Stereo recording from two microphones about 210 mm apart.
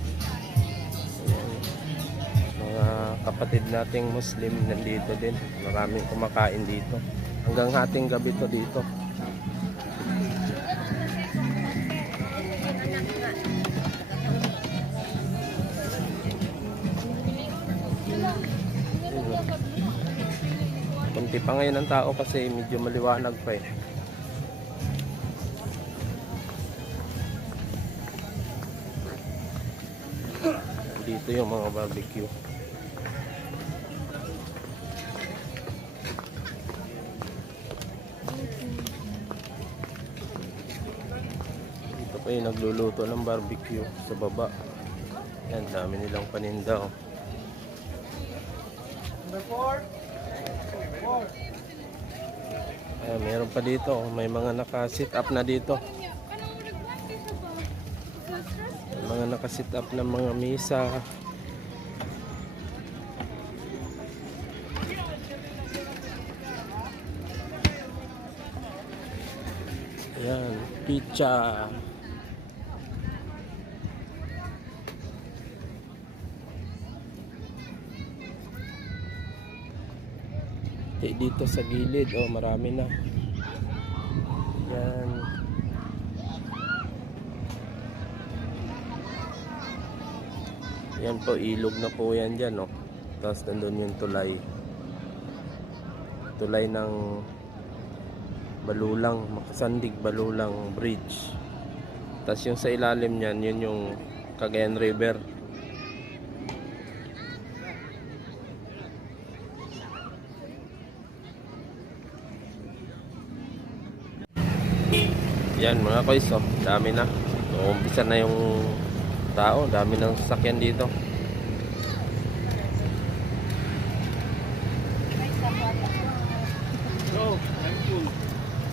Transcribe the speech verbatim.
Mga kapatid nating Muslim nandito din. Maraming kumakain dito. Hanggang hating gabi to dito. Kunti pa ngayon ang tao kasi medyo maliwanag pa eh. Dito yung mga barbecue. Dito pa yung nagluluto ng barbecue sa baba. Yan, dami nilang paninda oh. Ayan, meron pa dito. May mga naka-sit up na dito. May mga naka-sit up na mga misa. Ayan, pizza. Dito sa gilid, oh, marami na. Yan. Yan po, ilog na po yan dyan, oh. Tapos nandun yung tulay. Tulay ng Balulang, Makasandig Balulang Bridge. Tapos yung sa ilalim niyan, yun yung Cagayan River. Yan mga koys, oh, dami na. So, umpisa na yung tao, dami ng sasakyan dito.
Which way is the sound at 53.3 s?
Centre (ahead or behind).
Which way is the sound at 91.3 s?
5° left (ahead or behind).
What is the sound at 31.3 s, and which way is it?
Speech, 5° right (ahead or behind).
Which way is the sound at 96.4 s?
15° left (ahead or behind).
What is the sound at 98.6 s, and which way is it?
Speech, 15° left (ahead or behind).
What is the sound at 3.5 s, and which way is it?
Speech, 5° left (ahead or behind).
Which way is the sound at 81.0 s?
30° left (ahead or behind).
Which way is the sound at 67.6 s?
45° left (ahead or behind).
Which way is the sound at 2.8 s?
10° left (ahead or behind).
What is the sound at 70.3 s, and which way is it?
Speech, 25° left (ahead or behind).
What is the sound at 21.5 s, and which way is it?
Speech, 5° left (ahead or behind).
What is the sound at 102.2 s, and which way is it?
Speech, 5° left (ahead or behind).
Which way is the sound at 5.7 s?
15° left (ahead or behind).